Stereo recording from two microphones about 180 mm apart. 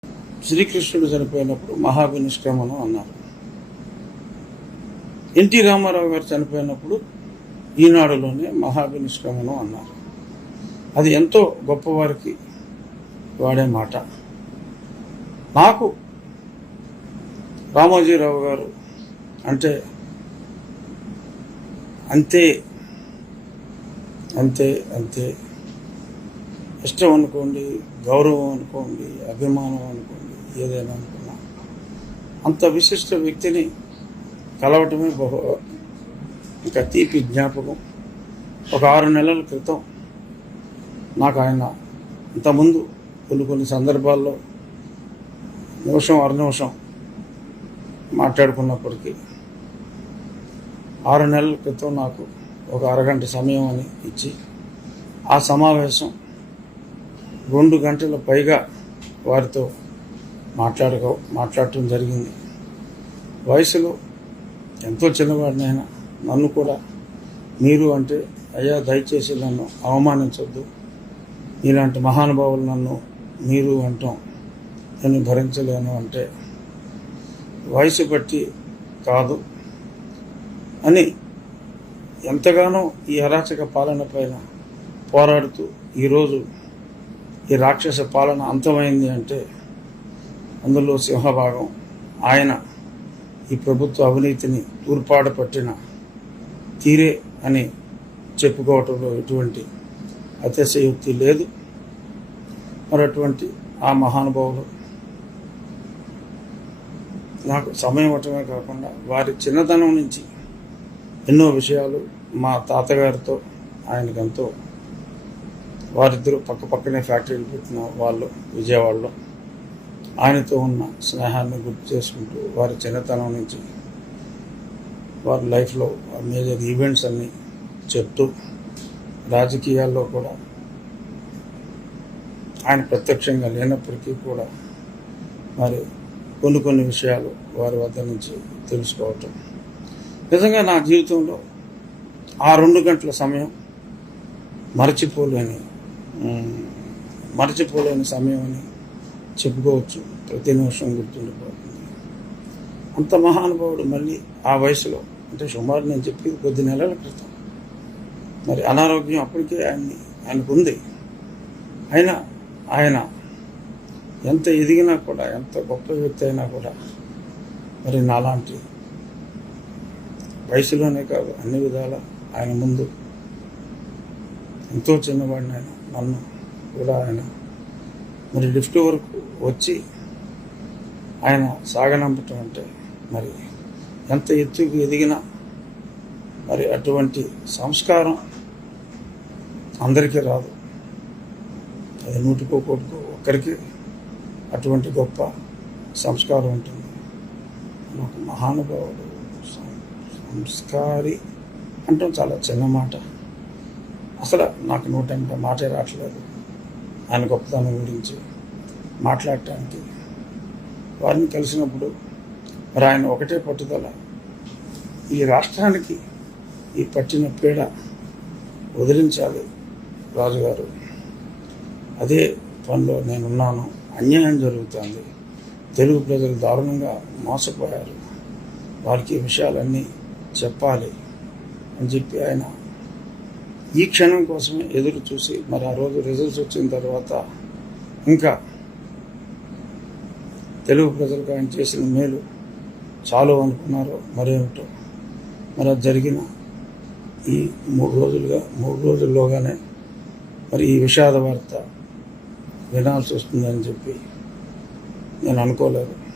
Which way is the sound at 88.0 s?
20° right (ahead or behind).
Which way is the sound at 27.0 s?
20° right (ahead or behind).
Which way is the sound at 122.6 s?
20° right (ahead or behind).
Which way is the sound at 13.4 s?
20° right (ahead or behind).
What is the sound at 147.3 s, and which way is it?
Speech, 15° right (ahead or behind).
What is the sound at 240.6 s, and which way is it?
A man's voice, 20° right (ahead or behind).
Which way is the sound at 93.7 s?
20° right (ahead or behind).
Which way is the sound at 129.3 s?
20° right (ahead or behind).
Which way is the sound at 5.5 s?
15° right (ahead or behind).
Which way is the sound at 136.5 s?
15° right (ahead or behind).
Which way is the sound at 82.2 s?
15° right (ahead or behind).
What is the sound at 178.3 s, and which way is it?
Speech, 20° right (ahead or behind).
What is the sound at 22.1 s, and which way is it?
A man's voice, 15° right (ahead or behind).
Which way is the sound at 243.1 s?
15° right (ahead or behind).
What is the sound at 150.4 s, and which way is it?
Speech, 20° right (ahead or behind).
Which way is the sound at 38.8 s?
15° right (ahead or behind).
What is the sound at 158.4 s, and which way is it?
Speech, 20° right (ahead or behind).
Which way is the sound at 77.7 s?
15° right (ahead or behind).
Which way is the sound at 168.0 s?
20° right (ahead or behind).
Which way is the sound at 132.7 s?
15° right (ahead or behind).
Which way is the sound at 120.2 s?
15° right (ahead or behind).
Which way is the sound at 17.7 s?
20° right (ahead or behind).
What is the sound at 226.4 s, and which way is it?
Speech, 20° right (ahead or behind).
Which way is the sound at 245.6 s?
15° right (ahead or behind).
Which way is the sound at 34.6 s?
15° right (ahead or behind).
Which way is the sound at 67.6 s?
20° right (ahead or behind).